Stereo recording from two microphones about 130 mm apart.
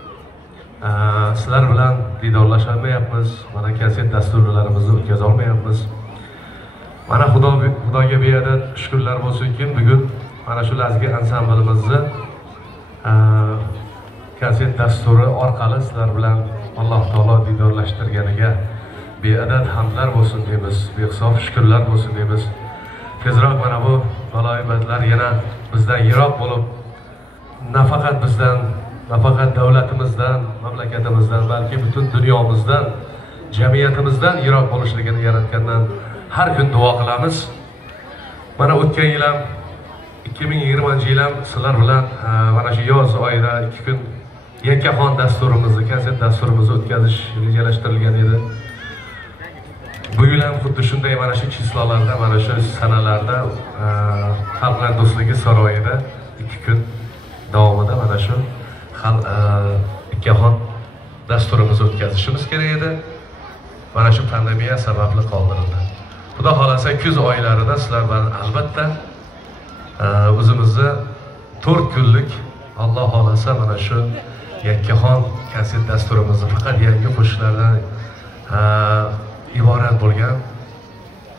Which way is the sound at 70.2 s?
15° right (ahead or behind).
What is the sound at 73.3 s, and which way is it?
A man's voice, 20° left (ahead or behind).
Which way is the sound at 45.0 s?
15° right (ahead or behind).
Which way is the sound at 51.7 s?
15° right (ahead or behind).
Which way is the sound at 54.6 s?
15° right (ahead or behind).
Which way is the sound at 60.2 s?
5° right (ahead or behind).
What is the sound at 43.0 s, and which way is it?
A man's voice, 15° right (ahead or behind).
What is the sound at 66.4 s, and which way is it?
A man's voice, 15° right (ahead or behind).